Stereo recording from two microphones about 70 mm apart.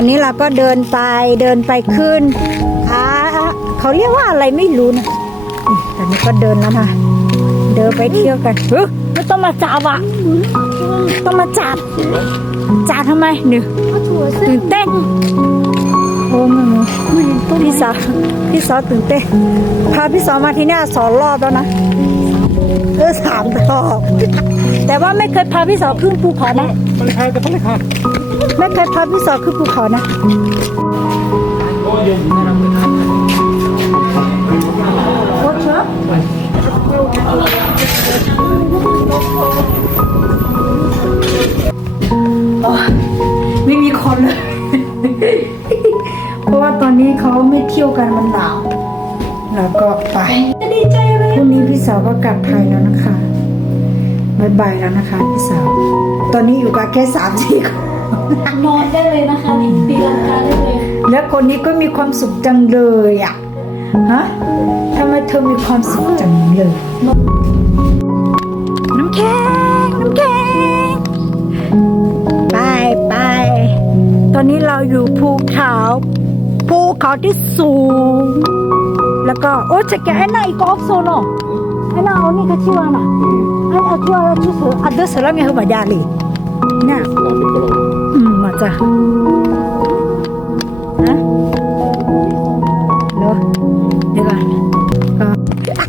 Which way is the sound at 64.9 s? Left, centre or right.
Right.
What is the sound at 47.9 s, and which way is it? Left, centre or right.
Music, right.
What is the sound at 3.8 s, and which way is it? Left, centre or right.
Speech, right.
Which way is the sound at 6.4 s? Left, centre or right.
Right.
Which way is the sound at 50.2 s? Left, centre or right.
Right.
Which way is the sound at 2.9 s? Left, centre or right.
Right.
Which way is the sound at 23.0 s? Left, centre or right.
Right.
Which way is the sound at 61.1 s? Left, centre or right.
Right.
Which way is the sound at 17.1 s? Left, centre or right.
Right.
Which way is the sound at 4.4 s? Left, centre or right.
Right.